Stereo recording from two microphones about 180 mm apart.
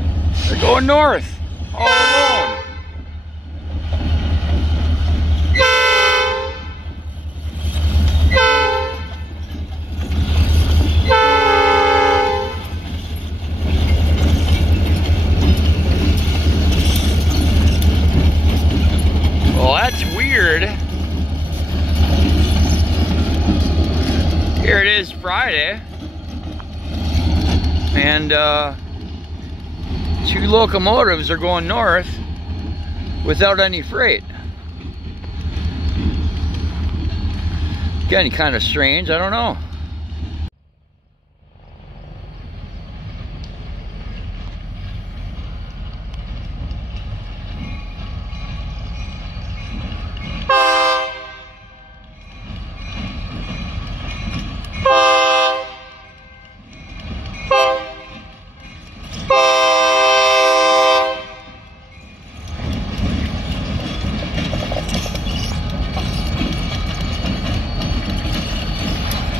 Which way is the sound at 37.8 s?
25° right (ahead or behind).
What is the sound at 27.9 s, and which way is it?
Speech, 15° right (ahead or behind).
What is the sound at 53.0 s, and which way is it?
Vehicle, 10° right (ahead or behind).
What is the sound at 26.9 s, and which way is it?
Vehicle, 20° right (ahead or behind).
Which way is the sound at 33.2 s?
20° right (ahead or behind).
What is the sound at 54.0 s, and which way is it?
Train, 10° right (ahead or behind).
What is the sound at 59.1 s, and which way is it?
Train, centre (ahead or behind).